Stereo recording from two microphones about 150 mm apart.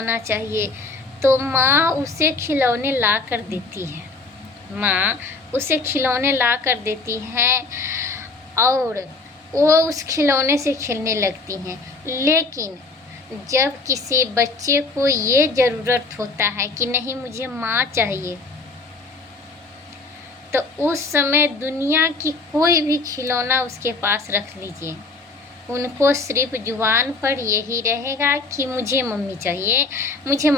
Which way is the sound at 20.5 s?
15° right (ahead or behind).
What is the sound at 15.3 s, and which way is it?
A woman's voice, 20° right (ahead or behind).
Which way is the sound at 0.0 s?
15° right (ahead or behind).